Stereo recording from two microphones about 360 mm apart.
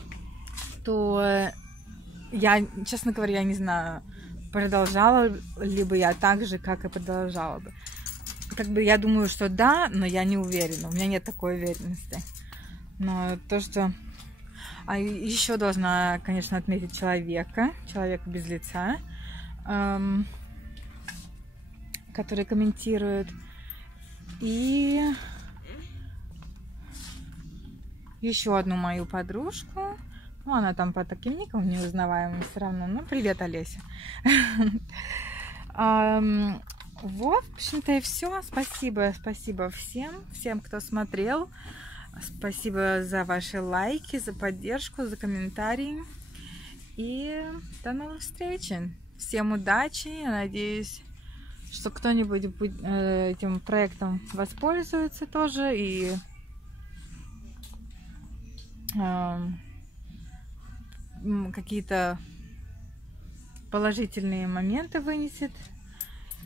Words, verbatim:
то я, честно говоря, я не знаю, продолжала ли бы я так же, как и продолжала бы. Как бы я думаю, что да, но я не уверена. У меня нет такой уверенности. Но то, что... А еще должна, конечно, отметить человека, человека без лица, эм, который комментирует. И еще одну мою подружку. Ну, она там по таким никам неузнаваемым все равно. Ну, привет, Олеся. Вот, в общем-то, и все. Спасибо, спасибо всем, всем, кто смотрел. Спасибо за ваши лайки, за поддержку, за комментарии. И до новых встреч. Всем удачи. Я надеюсь, что кто-нибудь этим проектом воспользуется тоже. И э, какие-то положительные моменты вынесет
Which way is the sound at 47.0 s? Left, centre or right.
Right.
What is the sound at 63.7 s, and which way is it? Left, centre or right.
Speech, centre.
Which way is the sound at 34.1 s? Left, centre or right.
Right.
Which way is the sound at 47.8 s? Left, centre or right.
Centre.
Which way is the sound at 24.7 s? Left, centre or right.
Centre.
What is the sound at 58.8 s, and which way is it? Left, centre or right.
Speech, centre.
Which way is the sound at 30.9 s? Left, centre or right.
Right.